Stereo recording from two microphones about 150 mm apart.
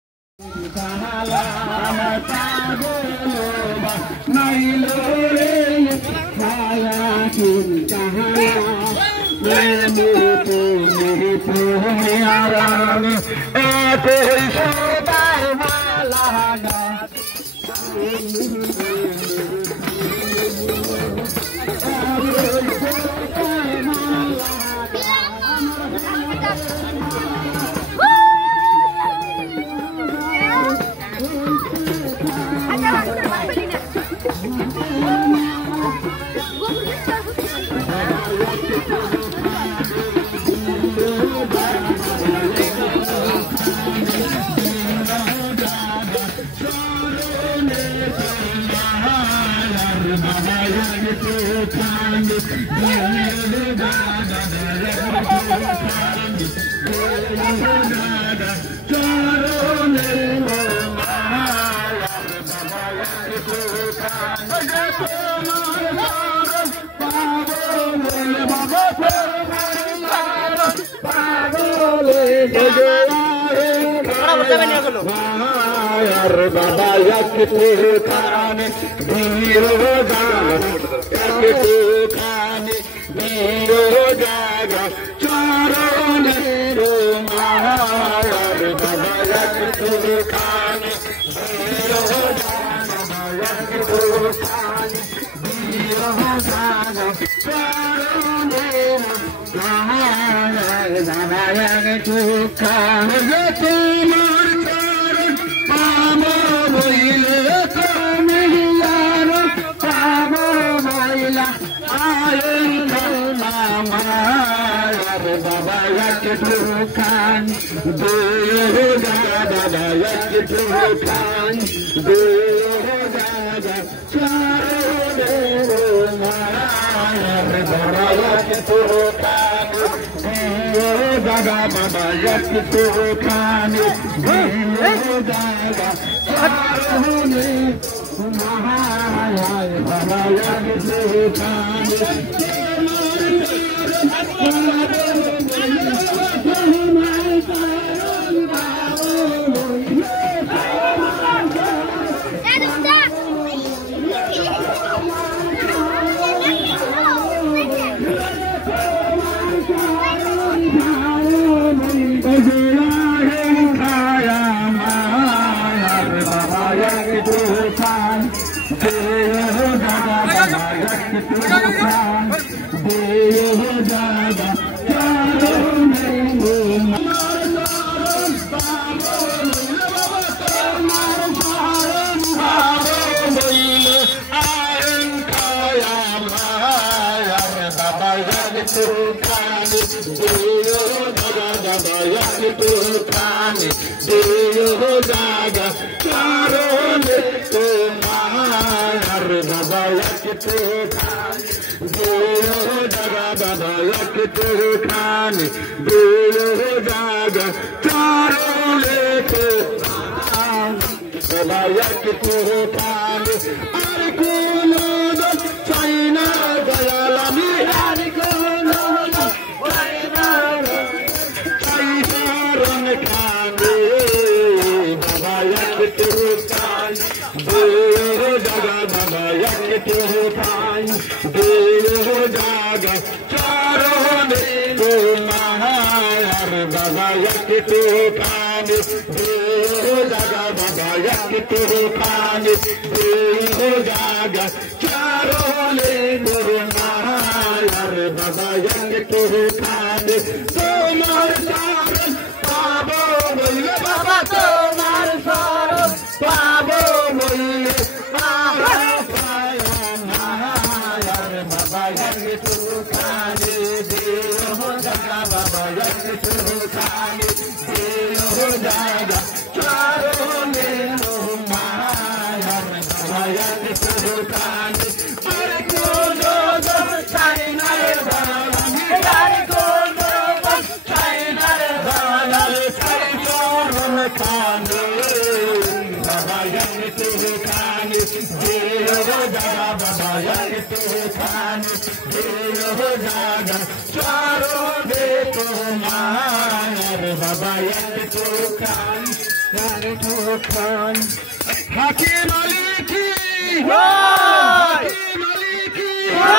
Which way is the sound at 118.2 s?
45° right (ahead or behind).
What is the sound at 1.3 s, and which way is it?
Speech, centre (ahead or behind).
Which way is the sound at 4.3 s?
45° left (ahead or behind).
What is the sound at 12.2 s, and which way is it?
Music, 25° left (ahead or behind).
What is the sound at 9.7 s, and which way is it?
Music, 90° left.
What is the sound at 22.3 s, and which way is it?
Music, 20° right (ahead or behind).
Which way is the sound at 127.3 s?
65° right (ahead or behind).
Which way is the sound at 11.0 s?
50° left (ahead or behind).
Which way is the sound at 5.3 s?
50° left (ahead or behind).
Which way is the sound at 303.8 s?
5° left (ahead or behind).